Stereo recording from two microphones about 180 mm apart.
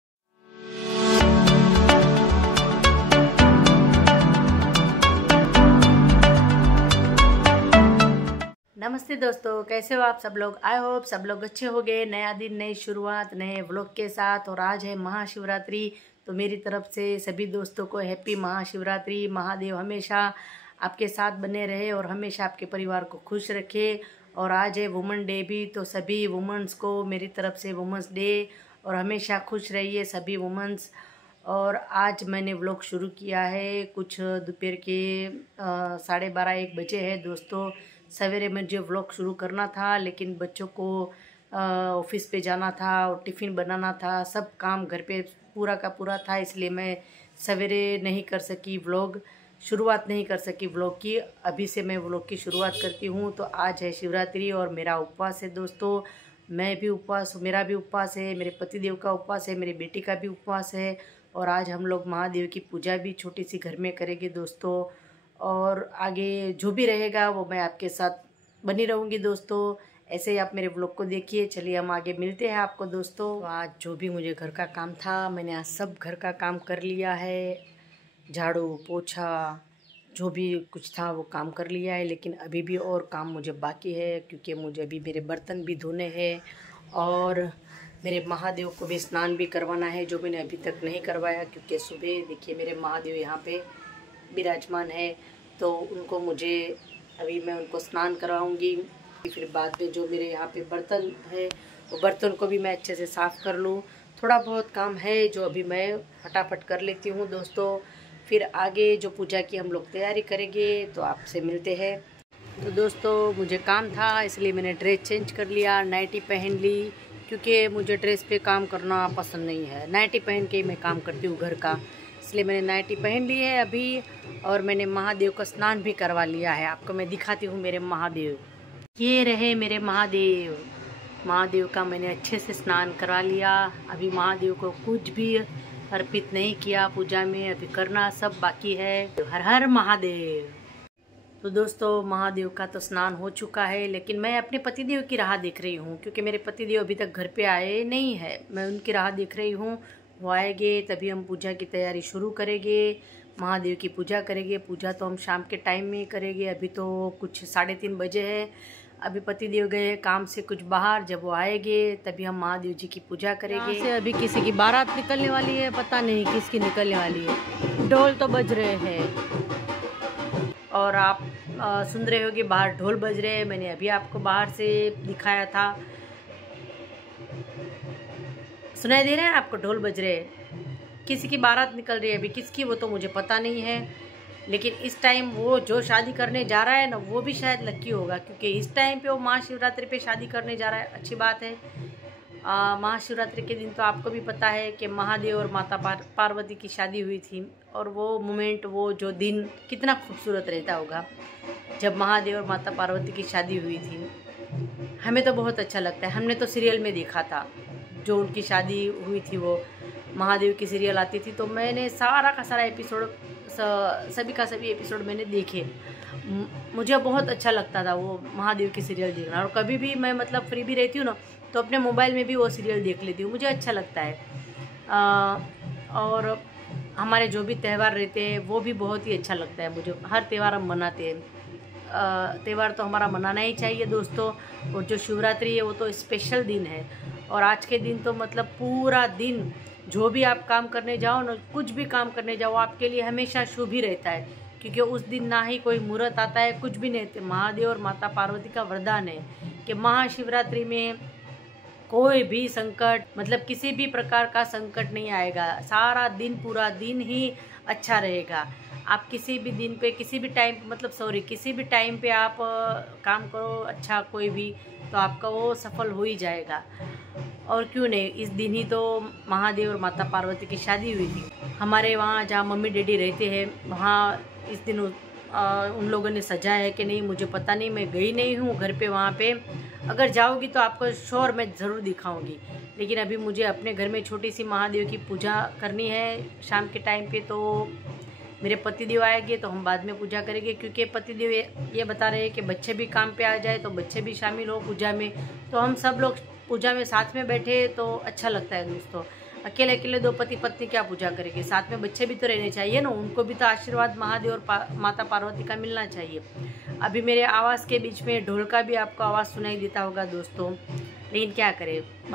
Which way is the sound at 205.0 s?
10° left (ahead or behind).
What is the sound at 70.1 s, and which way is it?
Speech, 10° left (ahead or behind).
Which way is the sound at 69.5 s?
15° right (ahead or behind).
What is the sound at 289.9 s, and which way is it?
A woman's voice, 10° left (ahead or behind).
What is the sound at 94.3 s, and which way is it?
A woman's voice, 10° right (ahead or behind).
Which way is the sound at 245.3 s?
5° left (ahead or behind).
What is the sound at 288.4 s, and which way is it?
A woman's voice, 10° left (ahead or behind).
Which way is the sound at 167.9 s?
5° right (ahead or behind).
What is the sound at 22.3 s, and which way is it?
Speech, 10° left (ahead or behind).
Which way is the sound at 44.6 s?
10° left (ahead or behind).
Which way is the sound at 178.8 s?
10° left (ahead or behind).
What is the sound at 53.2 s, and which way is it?
Speech, 10° right (ahead or behind).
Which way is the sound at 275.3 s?
10° left (ahead or behind).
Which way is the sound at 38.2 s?
10° left (ahead or behind).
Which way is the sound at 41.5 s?
10° left (ahead or behind).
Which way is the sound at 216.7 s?
10° left (ahead or behind).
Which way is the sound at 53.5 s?
10° left (ahead or behind).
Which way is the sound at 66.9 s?
10° left (ahead or behind).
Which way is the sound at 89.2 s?
Centre (ahead or behind).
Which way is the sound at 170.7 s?
10° left (ahead or behind).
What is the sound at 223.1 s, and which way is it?
Speech, 5° left (ahead or behind).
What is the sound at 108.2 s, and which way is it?
Speech, centre (ahead or behind).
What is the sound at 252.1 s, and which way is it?
A woman's voice, 10° left (ahead or behind).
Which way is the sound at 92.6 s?
25° right (ahead or behind).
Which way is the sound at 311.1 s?
10° left (ahead or behind).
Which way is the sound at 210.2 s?
10° left (ahead or behind).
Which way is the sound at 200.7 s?
5° left (ahead or behind).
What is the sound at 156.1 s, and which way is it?
Speech, 10° left (ahead or behind).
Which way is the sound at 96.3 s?
Centre (ahead or behind).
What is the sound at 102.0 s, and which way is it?
Speech, centre (ahead or behind).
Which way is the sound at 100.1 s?
25° right (ahead or behind).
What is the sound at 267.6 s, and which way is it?
A woman's voice, 10° left (ahead or behind).